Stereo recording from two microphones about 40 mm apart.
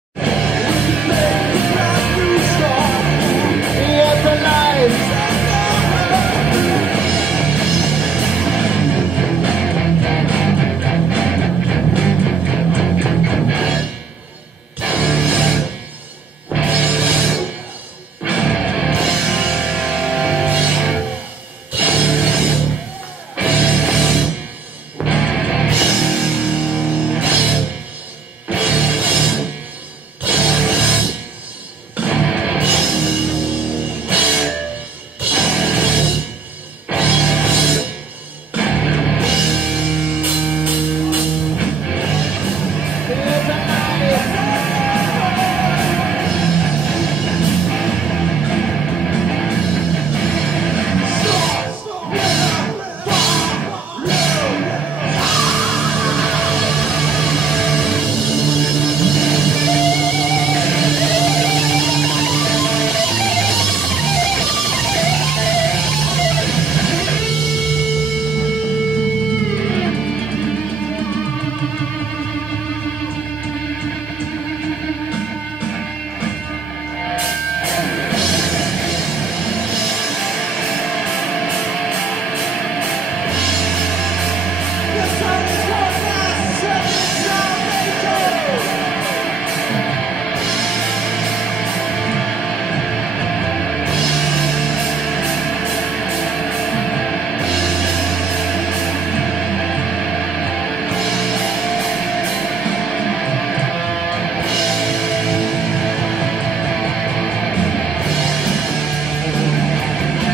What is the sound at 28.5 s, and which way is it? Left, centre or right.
Music, right.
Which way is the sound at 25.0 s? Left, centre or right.
Right.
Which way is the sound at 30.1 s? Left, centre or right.
Right.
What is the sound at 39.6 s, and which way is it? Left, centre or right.
Music, right.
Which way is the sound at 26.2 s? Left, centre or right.
Right.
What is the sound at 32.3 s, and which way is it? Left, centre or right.
Music, right.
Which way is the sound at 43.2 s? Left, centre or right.
Centre.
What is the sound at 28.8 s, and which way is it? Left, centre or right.
Music, right.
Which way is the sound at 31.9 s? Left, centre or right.
Right.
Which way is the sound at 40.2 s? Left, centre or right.
Right.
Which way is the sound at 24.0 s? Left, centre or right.
Centre.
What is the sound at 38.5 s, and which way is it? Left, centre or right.
Music, right.